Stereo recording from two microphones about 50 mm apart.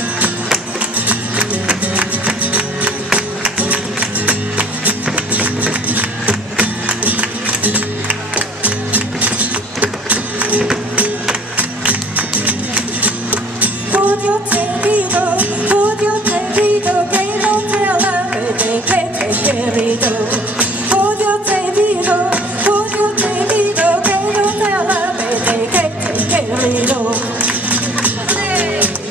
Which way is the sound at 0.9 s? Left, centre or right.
Right.